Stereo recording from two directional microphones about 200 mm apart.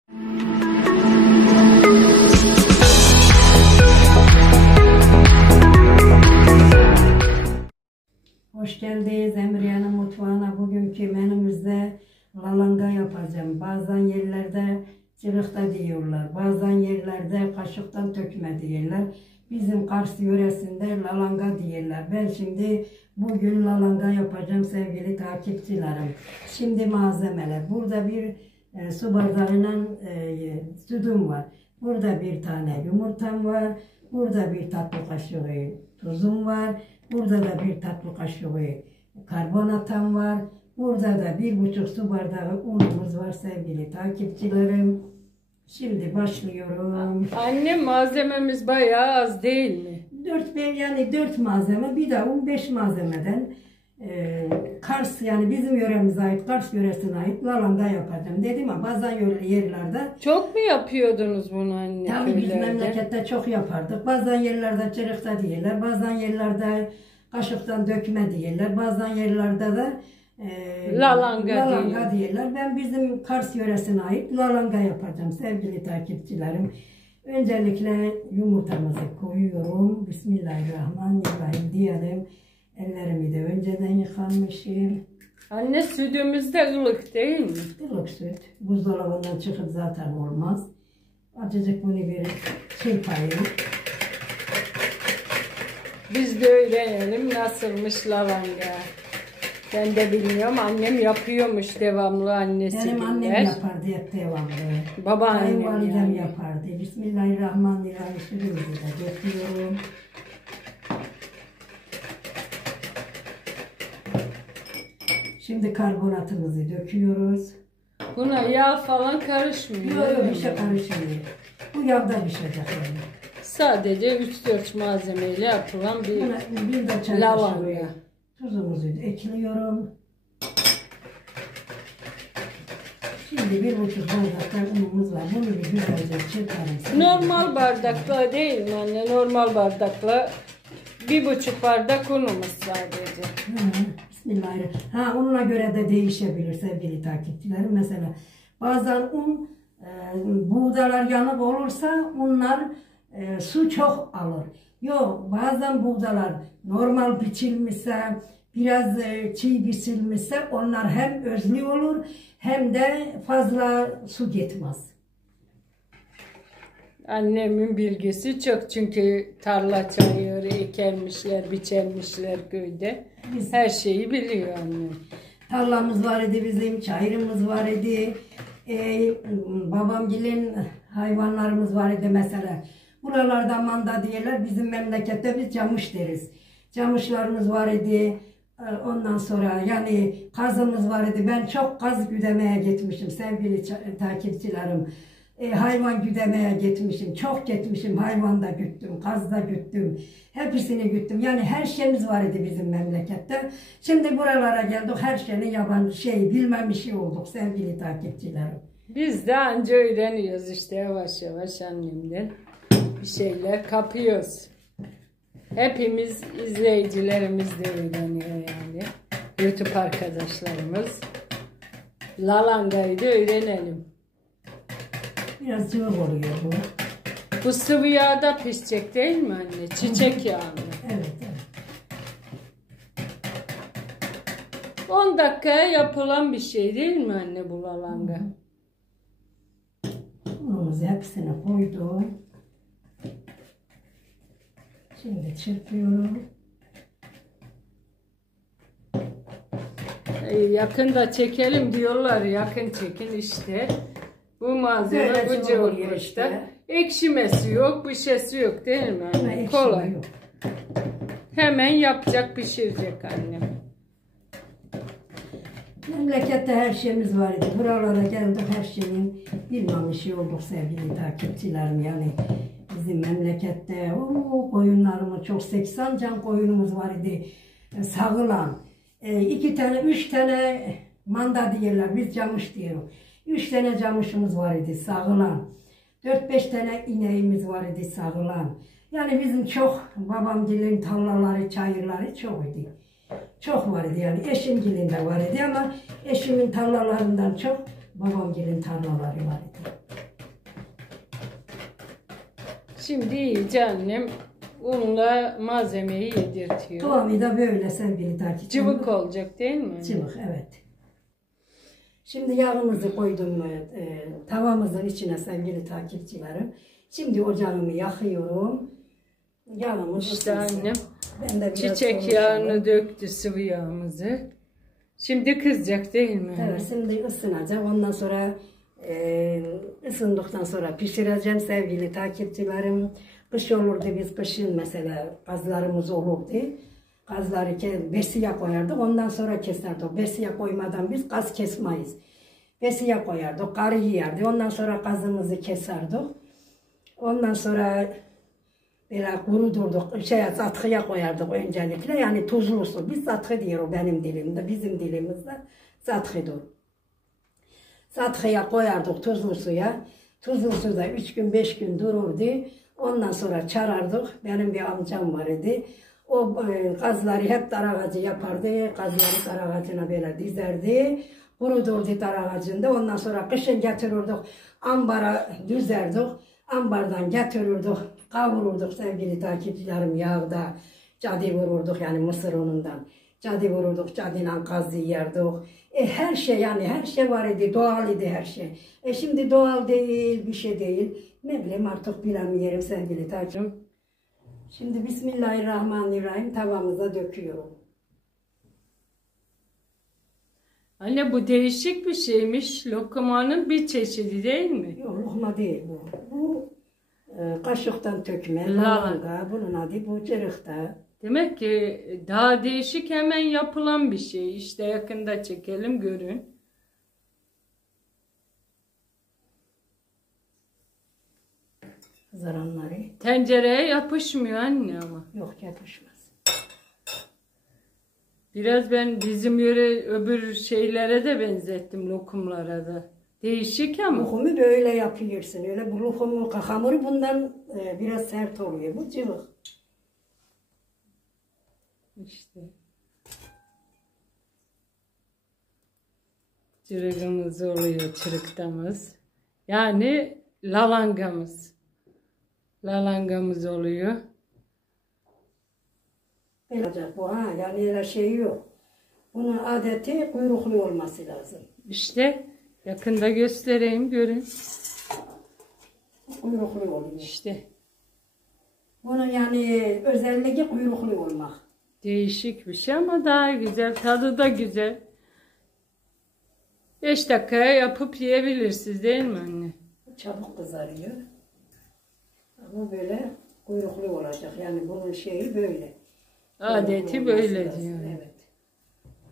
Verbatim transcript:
Hoş geldiniz Emriye Hanım mutfağına. Bugünkü menümüzde lalanga yapacağım. Bazen yerlerde cırıkta diyorlar. Bazen yerlerde kaşıktan tökme diyorlar. Bizim Kars yöresinde lalanga diyorlar. Ben şimdi bugün lalanga yapacağım sevgili takipçilerim. Şimdi malzemeler. Burada bir e, su bardağıyla e, sütüm var. Burada bir tane yumurtam var. Burada bir tatlı kaşığı tuzum var. Burada da bir tatlı kaşığı karbonatam var. Burada da bir buçuk su bardağı unumuz var sevgili takipçilerim. Şimdi başlıyorum. Anne malzememiz bayağı az değil mi? Dört, yani dört malzeme, bir de un beş malzemeden e, Kars, yani bizim yöremize ait, Kars yöresine ait lalanga yapacağım dedim ama bazen yerlerde. Çok mu yapıyordunuz bunu anne? Tabii biz memlekette çok yapardık. Bazen yerlerde çırıkta diyorlar, bazen yerlerde kaşıktan dökme diyorlar, bazen yerlerde de e, lalanga, lalanga diyorlar. Ben bizim Kars yöresine ait lalanga yapacağım sevgili takipçilerim. Öncelikle yumurtamızı koyuyorum. Bismillahirrahmanirrahim diyelim. Ellerimi de önceden yıkanmışım. Anne sütümüz de ılık değil mi? Ilık süt. Buzdolabından çıkıp zaten olmaz. Azıcık bunu bir çırpayım. Biz de öğrenelim nasılmış lalanga. Ben de bilmiyorum. Annem yapıyormuş devamlı annesi. Benim annem bilir. Yapardı hep devamlı. Babaannem validem yani. Yapardı. Bismillahirrahmanirrahim. Sürümüzü de döküyorum. Şimdi karbonatımızı döküyoruz. Buna yağ falan karışmıyor. Yok yok bir şey karışmıyor. Bu yağda pişecek yani. Sadece üç dört malzemeyle yapılan bir, Buna, bir de lalanga. Tuzumuzu ekliyorum. Şimdi bir buçuk bardaktan unumuz var. Bunu bir güzelce çırparım. Normal bardakla değil mi anne? Normal bardakla bir buçuk bardak unumuz sadece. Hı, bismillahirrahmanirrahim. Ha, ununa göre de değişebilir sevgili takipçilerim. Mesela bazen un e, buğdalar yanık olursa unlar e, su çok alır. Yok, bazen buğdalar normal biçilmişse, biraz e, çiğ biçilmişse onlar hem özlü olur hem de fazla su gitmez. Annemin bilgisi çok, çünkü tarla çayırı ekermişler, biçermişler köyde. Biz, her şeyi biliyor annem. Tarlamız var idi bizim, çayırımız var idi. Ee, babamgilin hayvanlarımız var idi mesela. Buralarda manda diyorlar, bizim memlekette biz camış deriz. Camışlarımız var idi. Ondan sonra yani kazımız var idi. Ben çok kaz güdemeye gitmişim sevgili takipçilerim. E, hayvan güdemeye gitmişim. Çok gitmişim. Hayvan da güttüm, kaz da güttüm. Hepsini güttüm. Yani her şeyimiz var idi bizim memlekette. Şimdi buralara geldik. Her şeyini yabancı şey, bilmemişi olduk sevgili takipçilerim. Biz de anca öğreniyoruz işte yavaş yavaş annemden. Bir şeyler kapıyoruz. Hepimiz, izleyicilerimiz de öğreniyor yani. YouTube arkadaşlarımız. Lalangayı da öğrenelim. Biraz cıvık oluyor bu. Bu sıvı yağda pişecek değil mi anne? Çiçek yağı mı? Evet, evet. on dakikaya yapılan bir şey değil mi anne bu lalanga? Unumuzu hepsini koydum. Şimdi çırpıyorum. Yakında çekelim diyorlar. Yakın çekin işte. Bu malzeme bu cıvıkmışta. Işte. Ekşimesi yok, bir şeysi yok değil mi annem? Kolay. Yok. Hemen yapacak, pişirecek annem. Memlekette her şeyimiz var idi. Buralara geldik, her şeyin bilmemişi olduk sevgili takipçilerim. Yani bizim memlekette o koyunlarımız çok seksen can koyunumuz var idi. Sağılan. E, iki tane, üç tane manda diyorlar. Biz camış diyoruz. Üç tane camışımız var idi. Sağılan. Dört beş tane ineğimiz var idi. Sağılan. Yani bizim çok babamgilin tarlaları, çayırları çok idi. Çok var idi yani. Eşimgilin de var idi ama eşimin tarlalarından çok babamgilin tarlaları var idi. Şimdi iyice annem unla malzemeyi yedirtiyor. Kıvamı da böyle sevgili takipçilerim. Cıvık olacak değil mi? Cıvık, evet. Şimdi yağımızı koydum e, tavamızın içine sevgili takipçilerim. Şimdi ocağımı yakıyorum. Yağımız işte annem ben de çiçek yağını döktü, sıvı yağımızı. Şimdi kızacak değil mi? Evet, şimdi ısınacak. Ondan sonra e, ısındıktan sonra pişireceğim sevgili takipçilerim. Kış olurdu, biz kışın mesela gazlarımız olurdu. Gazları besiye koyardık, ondan sonra keserdik. Besiye koymadan biz gaz kesmeyiz. Besiye koyardık, karı yiyerdik. Ondan sonra gazımızı keserdik. Ondan sonra böyle kurudurduk, şeye, satkıya koyardık öncelikle. Yani tuzlu su. Biz satkı diyoruz benim dilimde, bizim dilimizde satkıdır. Satkıya koyardık tuzlu suya. Tuzlu suda üç gün, beş gün dururdu. Ondan sonra çarardık. Benim bir amcam var idi. O e, gazları hep darağacı yapardı. Gazları darağacına böyle dizerdi. Kurudurdu darağacında. Ondan sonra kışın getirirdik. Ambara düzerdik. Ambardan getirirdik. Kavururduk sevgili takipçilerim yağda. Cadı vururduk yani mısır unundan. Cadı vururduk. Cadıyla kaz yerdik. E, her şey yani her şey var idi. Doğal idi her şey. E, şimdi doğal değil, bir şey değil. Ne bileyim artık bilemiyorum sevgili takipçilerim. Şimdi Bismillahirrahmanirrahim tavamıza döküyorum. Anne bu değişik bir şeymiş. Lokmanın bir çeşidi değil mi? Yok, lokma değil bu. Bu e, kaşıktan tökme, lavanda, bunun adı bu cırıkta. Demek ki daha değişik hemen yapılan bir şey. İşte yakında çekelim görün. Kızaranları. Tencereye yapışmıyor anne ama. Yok, yapışmaz. Biraz ben bizim yöre öbür şeylere de benzettim, lokumlara da. Değişik ama. Lokumu böyle yapıyorsun. Öyle bu lokumun hamuru bundan e, biraz sert oluyor. Bu cıvık. İşte. Çırıgımız oluyor, çırıktamız. Yani lalangamız. Lalangamız oluyor. Olacak bu ha, yani öyle şey yok. Bunun adeti kuyruklu olması lazım. İşte yakında göstereyim, görün. Kuyruklu oluyor. İşte. Bunun yani özelliği kuyruklu olmak. Değişik bir şey ama daha güzel, tadı da güzel. Beş dakikaya yapıp yiyebilirsiniz değil mi anne? Çabuk kızarıyor. Ama böyle kuyruklu olacak. Yani bunun şeyi böyle. Adeti böyle diyor. Evet.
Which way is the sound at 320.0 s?
Centre (ahead or behind).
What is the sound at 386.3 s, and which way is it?
Speech, 5° right (ahead or behind).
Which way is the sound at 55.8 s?
10° right (ahead or behind).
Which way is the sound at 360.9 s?
Centre (ahead or behind).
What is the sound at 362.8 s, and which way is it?
Speech, 5° left (ahead or behind).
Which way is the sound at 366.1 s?
10° left (ahead or behind).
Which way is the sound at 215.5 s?
20° left (ahead or behind).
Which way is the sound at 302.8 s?
Centre (ahead or behind).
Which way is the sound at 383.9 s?
5° right (ahead or behind).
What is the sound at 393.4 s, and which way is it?
Speech, 10° right (ahead or behind).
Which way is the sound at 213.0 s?
15° left (ahead or behind).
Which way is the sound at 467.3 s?
5° left (ahead or behind).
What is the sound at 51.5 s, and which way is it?
Speech, 10° right (ahead or behind).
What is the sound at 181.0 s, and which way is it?
Speech, centre (ahead or behind).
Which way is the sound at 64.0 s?
Centre (ahead or behind).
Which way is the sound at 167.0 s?
Centre (ahead or behind).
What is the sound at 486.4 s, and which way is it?
Speech, centre (ahead or behind).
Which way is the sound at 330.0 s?
10° right (ahead or behind).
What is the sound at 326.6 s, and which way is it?
Speech, 20° right (ahead or behind).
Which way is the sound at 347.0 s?
5° left (ahead or behind).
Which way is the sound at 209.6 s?
10° right (ahead or behind).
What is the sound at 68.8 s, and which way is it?
A woman's voice, centre (ahead or behind).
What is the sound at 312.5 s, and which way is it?
Speech, 5° left (ahead or behind).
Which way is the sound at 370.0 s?
10° right (ahead or behind).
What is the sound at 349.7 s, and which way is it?
Speech, centre (ahead or behind).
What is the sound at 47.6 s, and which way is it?
A woman's voice, centre (ahead or behind).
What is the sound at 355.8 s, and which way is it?
Speech, 5° left (ahead or behind).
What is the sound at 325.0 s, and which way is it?
A woman's voice, 5° left (ahead or behind).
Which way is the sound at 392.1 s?
Centre (ahead or behind).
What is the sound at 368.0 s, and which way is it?
Speech, 20° right (ahead or behind).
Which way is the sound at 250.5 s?
15° left (ahead or behind).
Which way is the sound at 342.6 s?
Centre (ahead or behind).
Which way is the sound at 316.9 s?
5° right (ahead or behind).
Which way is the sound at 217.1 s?
Centre (ahead or behind).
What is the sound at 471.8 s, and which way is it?
Speech, 5° left (ahead or behind).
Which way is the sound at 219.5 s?
5° left (ahead or behind).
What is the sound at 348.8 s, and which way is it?
A woman's voice, centre (ahead or behind).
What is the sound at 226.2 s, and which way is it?
Speech, centre (ahead or behind).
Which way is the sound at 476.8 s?
Centre (ahead or behind).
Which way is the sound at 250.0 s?
5° left (ahead or behind).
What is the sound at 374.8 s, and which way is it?
Speech, centre (ahead or behind).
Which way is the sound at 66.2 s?
Centre (ahead or behind).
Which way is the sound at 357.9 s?
5° left (ahead or behind).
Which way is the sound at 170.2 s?
15° left (ahead or behind).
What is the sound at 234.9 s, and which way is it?
A woman's voice, 15° left (ahead or behind).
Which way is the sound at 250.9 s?
25° left (ahead or behind).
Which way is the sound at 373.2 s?
5° right (ahead or behind).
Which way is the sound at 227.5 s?
15° left (ahead or behind).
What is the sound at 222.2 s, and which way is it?
A woman's voice, 20° left (ahead or behind).